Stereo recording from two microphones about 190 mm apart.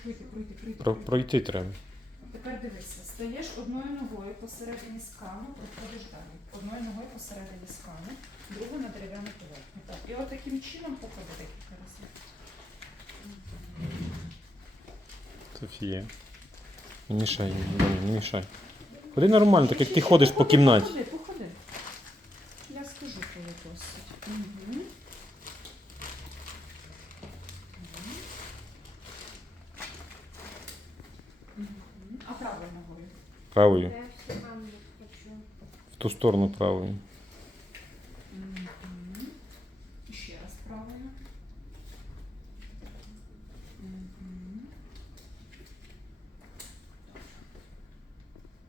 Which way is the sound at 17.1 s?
35° right (ahead or behind).